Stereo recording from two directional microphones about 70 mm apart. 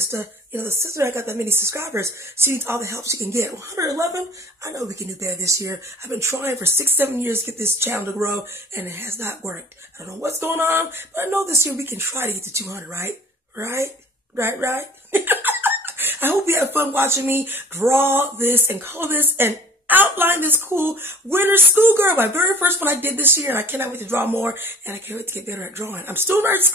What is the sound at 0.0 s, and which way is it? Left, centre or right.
Speech, right.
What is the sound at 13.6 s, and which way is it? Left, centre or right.
Speech, right.